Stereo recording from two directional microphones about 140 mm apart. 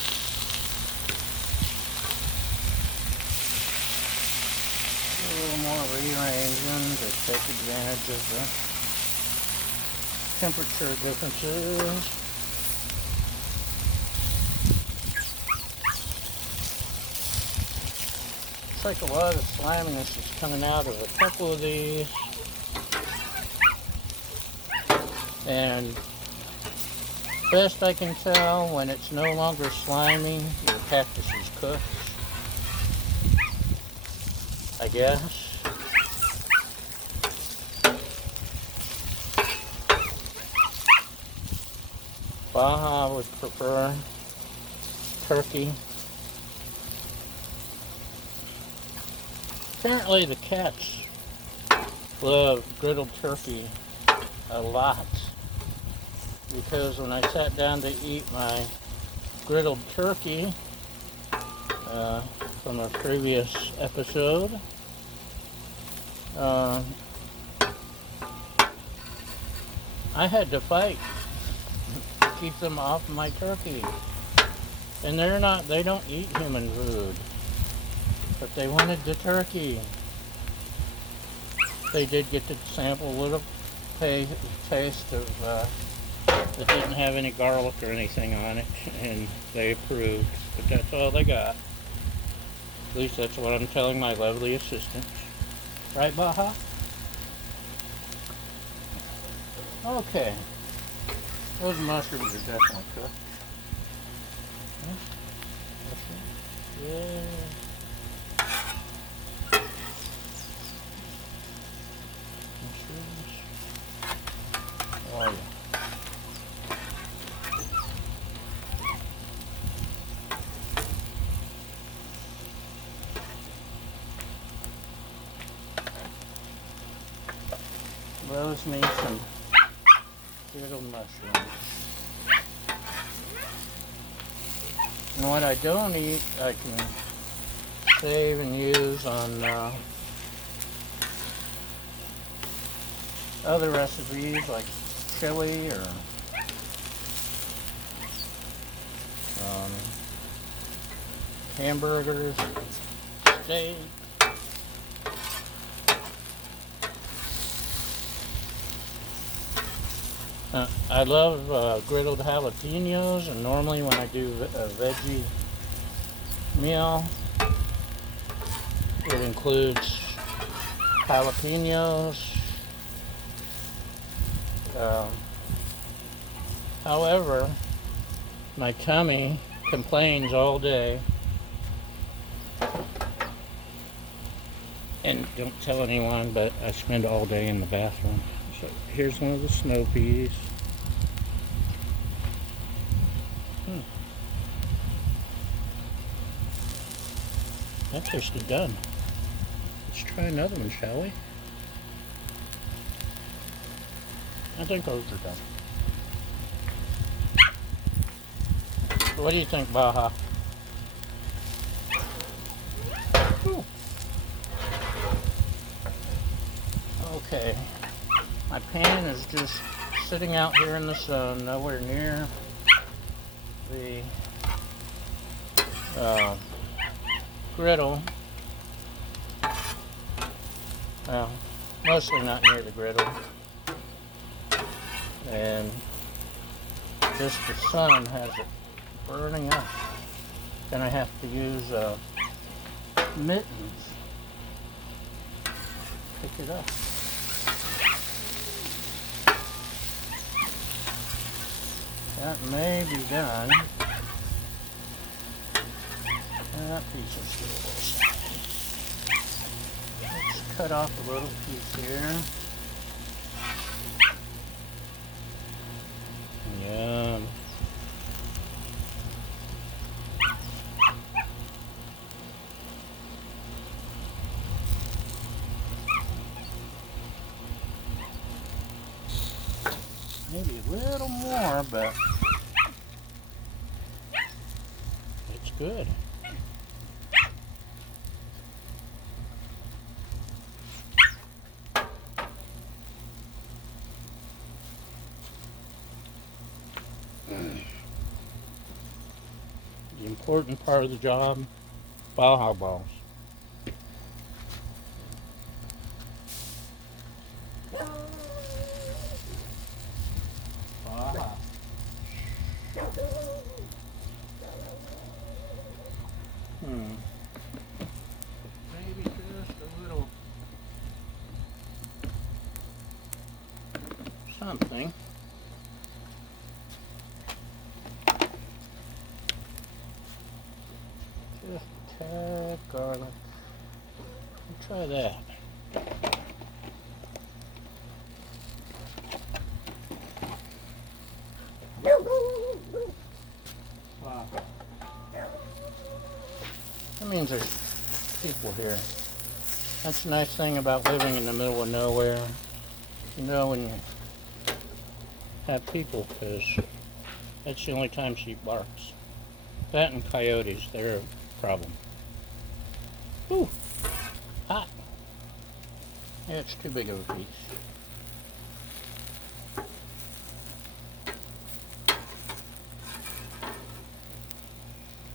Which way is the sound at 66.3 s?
35° left (ahead or behind).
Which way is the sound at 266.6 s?
45° left (ahead or behind).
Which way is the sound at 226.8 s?
90° left.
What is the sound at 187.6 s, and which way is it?
Speech, 55° left (ahead or behind).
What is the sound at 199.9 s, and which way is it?
Speech, 90° left.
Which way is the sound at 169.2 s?
45° left (ahead or behind).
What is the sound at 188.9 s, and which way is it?
Speech, 65° left (ahead or behind).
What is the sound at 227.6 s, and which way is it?
Stir, 35° left (ahead or behind).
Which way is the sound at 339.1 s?
65° left (ahead or behind).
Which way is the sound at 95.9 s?
70° left (ahead or behind).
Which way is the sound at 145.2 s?
30° left (ahead or behind).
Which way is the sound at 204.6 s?
50° left (ahead or behind).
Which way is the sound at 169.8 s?
40° left (ahead or behind).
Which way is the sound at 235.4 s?
30° left (ahead or behind).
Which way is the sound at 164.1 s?
35° left (ahead or behind).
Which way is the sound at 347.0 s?
30° left (ahead or behind).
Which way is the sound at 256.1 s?
80° left.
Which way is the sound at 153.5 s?
40° left (ahead or behind).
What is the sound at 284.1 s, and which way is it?
Dog, 90° left.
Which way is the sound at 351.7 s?
30° left (ahead or behind).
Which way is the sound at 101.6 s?
20° left (ahead or behind).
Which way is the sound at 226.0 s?
45° left (ahead or behind).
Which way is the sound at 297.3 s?
90° left.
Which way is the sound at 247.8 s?
90° left.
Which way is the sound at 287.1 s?
90° left.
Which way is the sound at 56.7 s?
35° left (ahead or behind).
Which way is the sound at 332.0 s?
35° left (ahead or behind).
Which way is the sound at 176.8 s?
35° left (ahead or behind).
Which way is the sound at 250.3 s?
90° left.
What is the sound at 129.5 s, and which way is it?
Dog, 90° left.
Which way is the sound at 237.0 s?
20° left (ahead or behind).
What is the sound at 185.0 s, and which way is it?
Speech, 50° left (ahead or behind).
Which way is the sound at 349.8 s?
30° left (ahead or behind).